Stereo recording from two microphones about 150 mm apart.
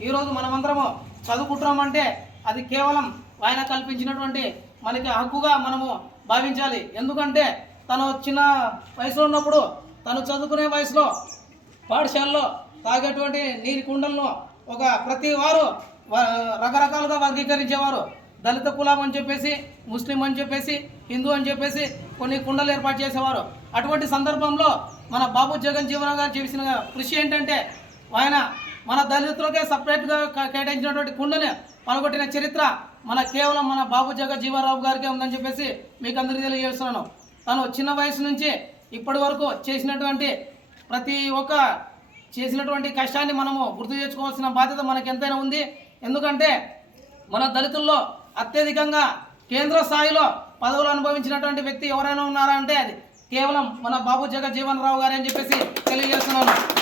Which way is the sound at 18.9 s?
10° left (ahead or behind).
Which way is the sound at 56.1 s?
15° left (ahead or behind).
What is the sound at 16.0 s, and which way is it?
A man's voice, 35° left (ahead or behind).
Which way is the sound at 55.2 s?
50° right (ahead or behind).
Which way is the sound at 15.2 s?
45° left (ahead or behind).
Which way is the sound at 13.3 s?
55° left (ahead or behind).